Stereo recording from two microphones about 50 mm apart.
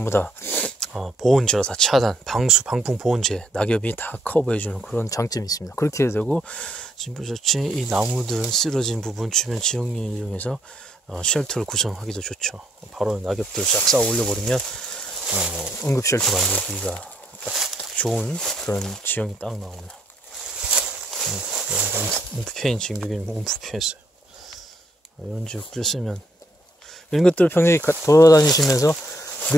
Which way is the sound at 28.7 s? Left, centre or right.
Left.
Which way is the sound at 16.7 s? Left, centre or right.
Centre.